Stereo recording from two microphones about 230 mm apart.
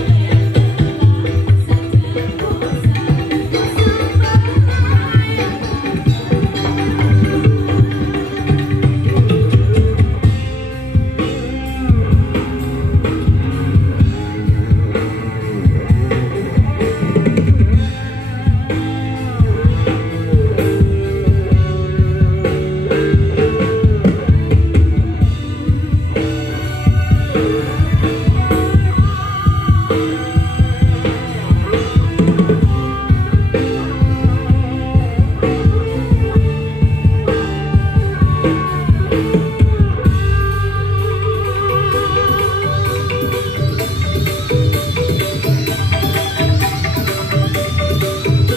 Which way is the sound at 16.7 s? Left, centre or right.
Left.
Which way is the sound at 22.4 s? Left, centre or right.
Left.